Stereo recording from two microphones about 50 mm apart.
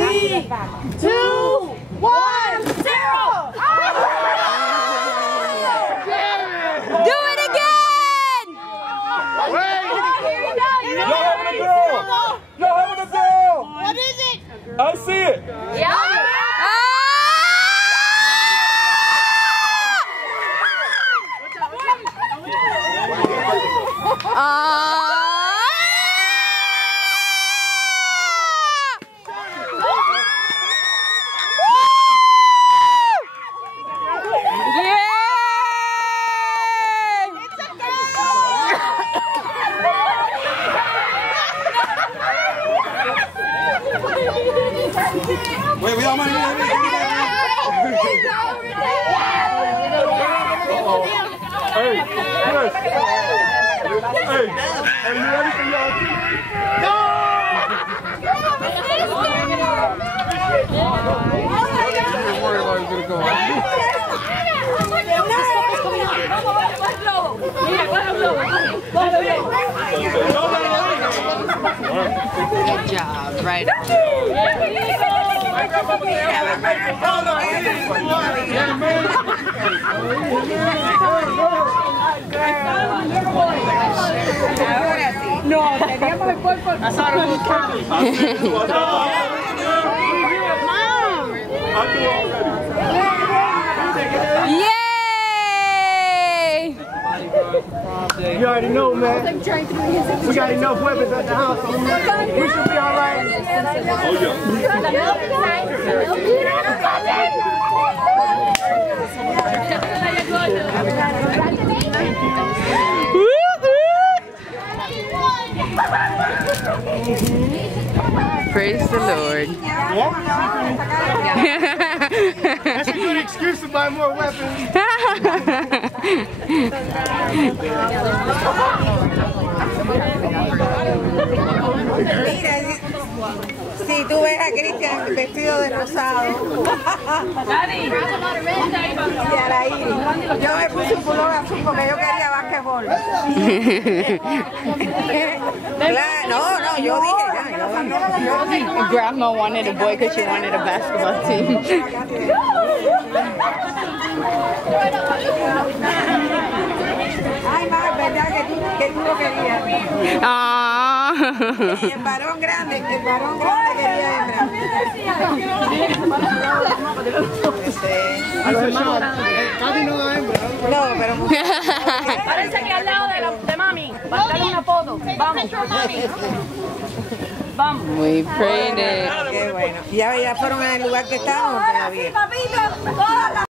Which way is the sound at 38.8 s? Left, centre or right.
Right.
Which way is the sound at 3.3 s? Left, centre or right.
Right.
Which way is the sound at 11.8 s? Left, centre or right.
Left.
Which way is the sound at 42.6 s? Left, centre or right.
Left.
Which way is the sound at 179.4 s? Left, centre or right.
Left.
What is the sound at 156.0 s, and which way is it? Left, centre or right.
Chatter, right.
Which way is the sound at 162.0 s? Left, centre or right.
Left.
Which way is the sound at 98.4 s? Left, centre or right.
Right.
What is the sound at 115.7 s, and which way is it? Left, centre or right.
Chicken, left.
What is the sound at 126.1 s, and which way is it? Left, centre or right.
Speech, centre.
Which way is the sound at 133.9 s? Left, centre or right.
Left.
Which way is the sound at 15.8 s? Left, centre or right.
Right.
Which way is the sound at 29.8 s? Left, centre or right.
Left.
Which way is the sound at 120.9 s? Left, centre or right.
Right.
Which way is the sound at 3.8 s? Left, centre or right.
Left.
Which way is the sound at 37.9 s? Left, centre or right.
Left.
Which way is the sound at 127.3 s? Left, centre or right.
Centre.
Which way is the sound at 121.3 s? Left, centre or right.
Centre.